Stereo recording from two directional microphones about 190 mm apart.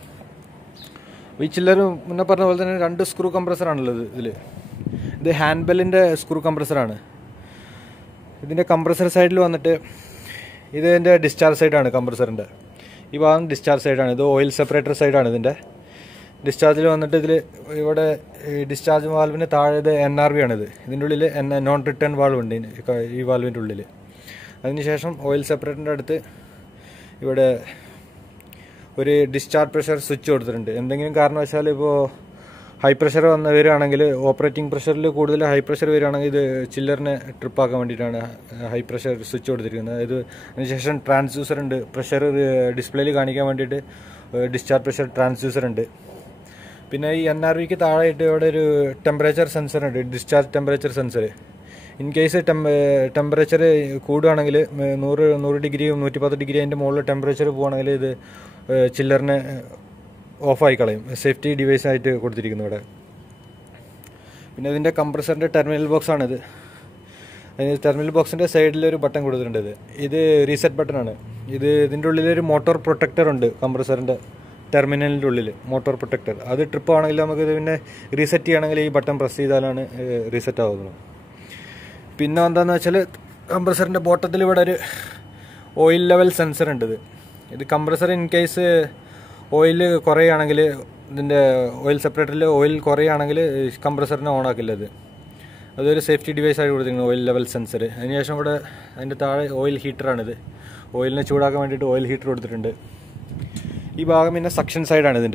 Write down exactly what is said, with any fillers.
ഈ ചില്ലർ മുന്നേ പറഞ്ഞ പോലെ തന്നെ രണ്ട് സ്ക്രൂ കംപ്രസറാണുള്ളത് ഇതിൽ. ഇത് ഹാൻഡ് ബെല്ലിൻ്റെ സ്ക്രൂ കംപ്രസറാണ്. ഇതിൻ്റെ കംപ്രസർ സൈഡിൽ വന്നിട്ട് ഇതിൻ്റെ ഡിസ്ചാർജ് സൈഡാണ് കംപ്രസറിൻ്റെ. ഈ ഭാഗം ഡിസ്ചാർജ് സൈഡാണ്. ഇത് ഓയിൽ സെപ്പറേറ്റർ സൈഡാണ് ഇതിൻ്റെ. ഡിസ്ചാർജിൽ വന്നിട്ട് ഇതിൽ ഇവിടെ ഡിസ്ചാർജ് വാൽവിന് താഴെ ഇത് എൻ ആർ വി ആണിത്. ഇതിൻ്റെ ഉള്ളിൽ എൻ നോൺ റിട്ടേൺ വാൾവ് ഉണ്ട് ഈ വാൽവിൻ്റെ ഉള്ളിൽ. അതിനുശേഷം ഓയിൽ സെപ്പറേറ്ററിൻ്റെ അടുത്ത് ഇവിടെ ഒരു ഡിസ്ചാർജ് പ്രഷർ സ്വിച്ച് കൊടുത്തിട്ടുണ്ട്. എന്തെങ്കിലും കാരണവശാൽ ഇപ്പോൾ ഹൈ പ്രഷർ വന്ന് വരികയാണെങ്കിൽ, ഓപ്പറേറ്റിംഗ് പ്രഷറിൽ കൂടുതൽ ഹൈ പ്രഷർ വരികയാണെങ്കിൽ ഇത് ചില്ലറിനെ ട്രിപ്പാക്കാൻ വേണ്ടിയിട്ടാണ് ഹൈ പ്രഷർ സ്വിച്ച് കൊടുത്തിരിക്കുന്നത്. ഇത് അതിനുശേഷം ട്രാൻസ്ഡ്യൂസർ ഉണ്ട്. പ്രഷർ ഡിസ്പ്ലേയിൽ കാണിക്കാൻ വേണ്ടിയിട്ട് ഡിസ്ചാർജ് പ്രഷർ ട്രാൻസ്ഡ്യൂസർ ഉണ്ട്. പിന്നെ ഈ എൻ ആർ വിക്ക് താഴെയായിട്ട് ഇവിടെ ഒരു ടെമ്പറേച്ചർ സെൻസർ ഉണ്ട്, discharge temperature sensor. In case temperature കൂടുകയാണെങ്കിൽ നൂറ് നൂറ് ഡിഗ്രിയും നൂറ്റി പത്ത് ഡിഗ്രി അതിൻ്റെ മുകളിൽ ടെമ്പറേച്ചർ പോവുകയാണെങ്കിൽ ഇത് ചില്ലറിനെ ഓഫായി കളയും. സേഫ്റ്റി ഡിവൈസ് ആയിട്ട് കൊടുത്തിരിക്കുന്നു ഇവിടെ. പിന്നെ ഇതിൻ്റെ കംപ്രസറിൻ്റെ ടെർമിനൽ ബോക്സാണിത്. അതിന് ടെർമിനൽ ബോക്സിൻ്റെ സൈഡിലൊരു ബട്ടൺ കൊടുത്തിട്ടുണ്ട്. ഇത് ഇത് റീസെറ്റ് ബട്ടണാണ്. ഇത് ഇതിൻ്റെ ഉള്ളിലൊരു മോട്ടോർ പ്രൊട്ടക്ടർ ഉണ്ട്. കംപ്രസറിൻ്റെ ടെർമിനലിൻ്റെ ഉള്ളിൽ മോട്ടോർ പ്രൊട്ടക്ടർ. അത് ട്രിപ്പ് ആണെങ്കിൽ നമുക്ക് ഇത് പിന്നെ റീസെറ്റ് ചെയ്യണമെങ്കിൽ ഈ ബട്ടൺ പ്രസ് ചെയ്താലാണ് റീസെറ്റ് ആവുന്നത്. പിന്നെ എന്താണെന്ന് വെച്ചാൽ കംപ്രസറിൻ്റെ ബോട്ടത്തിൽ ഇവിടെ ഒരു ഓയിൽ ലെവൽ സെൻസർ ഉണ്ട്. ഇത് ഇത് കംപ്രസർ ഇൻ കേസ് ഓയിൽ കുറയുകയാണെങ്കിൽ, ഇതിൻ്റെ ഓയിൽ സെപ്പറേറ്ററിൽ ഓയിൽ കുറയുകയാണെങ്കിൽ കംപ്രസറിനെ ഓൺ ആക്കില്ല. ഇത് അതൊരു സേഫ്റ്റി ഡിവൈസ് ആയിട്ട് കൊടുത്തിരിക്കുന്നത്, ഓയിൽ ലെവൽ സെൻസർ. അതിനുശേഷം ഇവിടെ അതിൻ്റെ താഴെ ഓയിൽ ഹീറ്ററാണിത്. ഓയിലിനെ ചൂടാക്കാൻ വേണ്ടിയിട്ട് ഓയിൽ ഹീറ്റർ കൊടുത്തിട്ടുണ്ട്. ഈ ഭാഗം പിന്നെ സക്ഷൻ സൈഡാണ് ഇതിൻ്റെ.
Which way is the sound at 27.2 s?
Centre (ahead or behind).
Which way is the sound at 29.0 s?
Centre (ahead or behind).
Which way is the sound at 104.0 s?
Centre (ahead or behind).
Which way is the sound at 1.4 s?
5° right (ahead or behind).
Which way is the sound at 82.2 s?
10° right (ahead or behind).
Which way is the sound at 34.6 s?
25° right (ahead or behind).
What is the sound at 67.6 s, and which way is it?
Speech, 5° right (ahead or behind).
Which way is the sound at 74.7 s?
5° right (ahead or behind).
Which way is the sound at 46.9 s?
Centre (ahead or behind).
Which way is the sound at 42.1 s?
10° right (ahead or behind).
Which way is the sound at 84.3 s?
Centre (ahead or behind).